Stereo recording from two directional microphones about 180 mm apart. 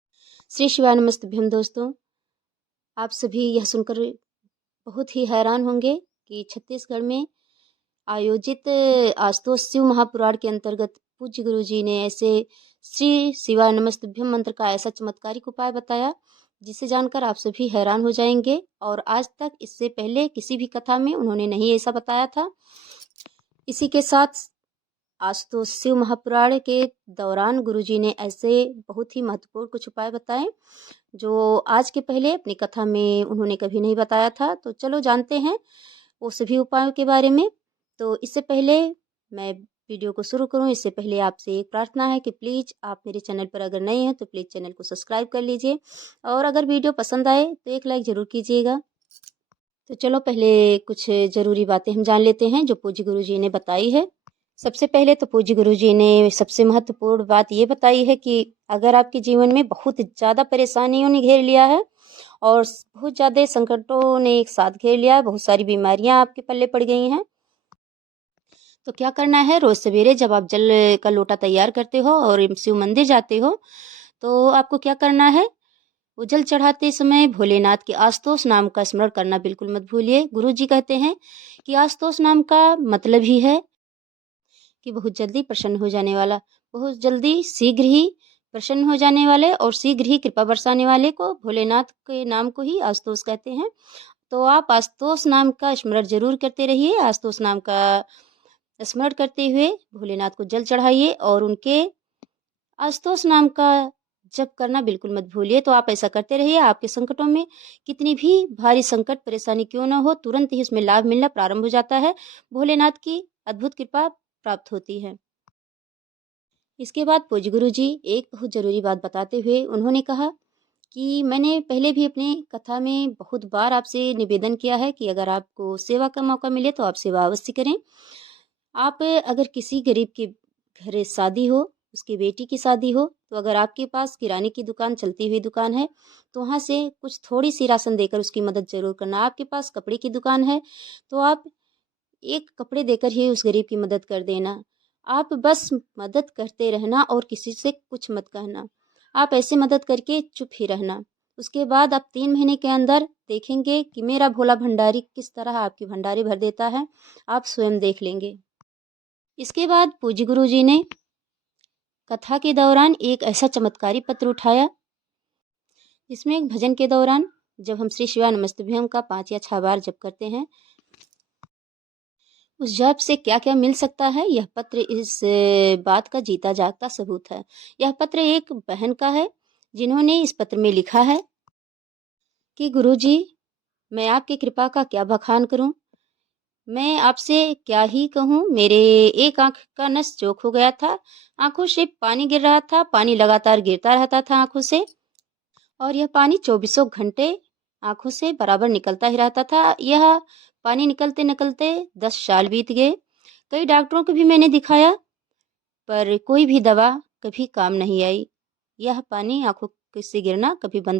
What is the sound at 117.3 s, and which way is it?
A woman's voice, 35° right (ahead or behind).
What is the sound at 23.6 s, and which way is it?
Speech, 30° right (ahead or behind).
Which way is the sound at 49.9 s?
30° right (ahead or behind).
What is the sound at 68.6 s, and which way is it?
Speech, 35° right (ahead or behind).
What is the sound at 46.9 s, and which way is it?
Speech, 25° right (ahead or behind).